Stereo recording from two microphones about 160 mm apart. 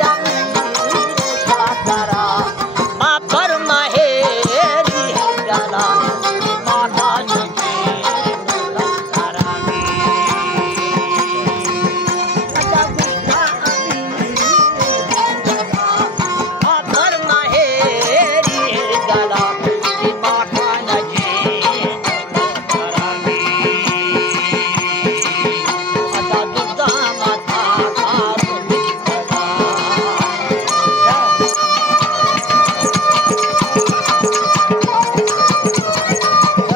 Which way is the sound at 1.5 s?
5° left (ahead or behind).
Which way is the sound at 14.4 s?
50° right (ahead or behind).